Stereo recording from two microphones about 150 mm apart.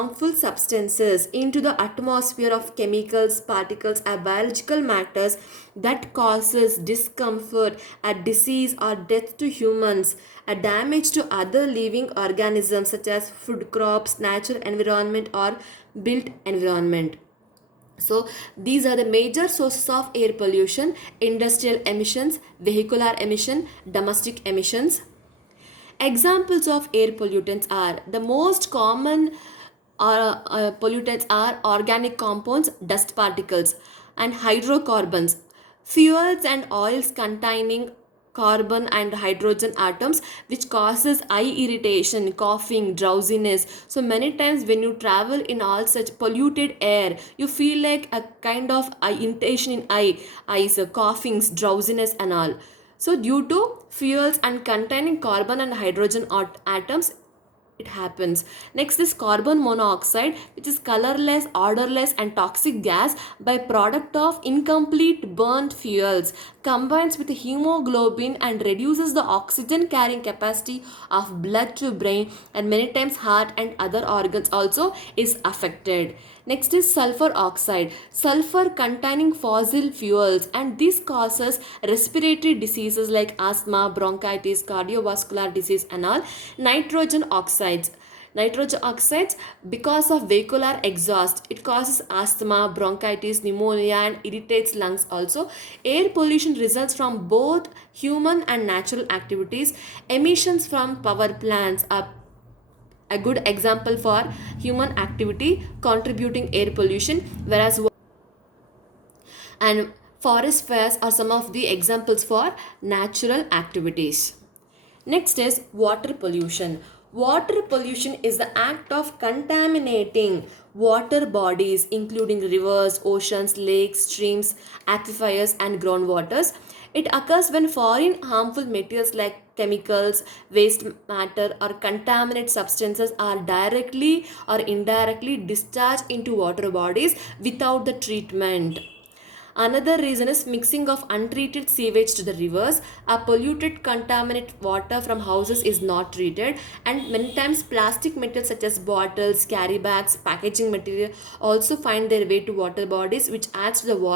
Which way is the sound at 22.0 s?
55° right (ahead or behind).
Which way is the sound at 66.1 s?
40° right (ahead or behind).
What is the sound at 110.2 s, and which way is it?
Speech, 50° right (ahead or behind).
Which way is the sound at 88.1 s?
45° right (ahead or behind).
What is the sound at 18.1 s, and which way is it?
A woman's voice, 60° right (ahead or behind).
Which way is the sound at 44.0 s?
45° right (ahead or behind).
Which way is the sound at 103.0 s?
55° right (ahead or behind).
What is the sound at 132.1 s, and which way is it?
A woman's voice, 45° right (ahead or behind).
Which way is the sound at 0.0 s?
55° right (ahead or behind).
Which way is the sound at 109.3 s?
50° right (ahead or behind).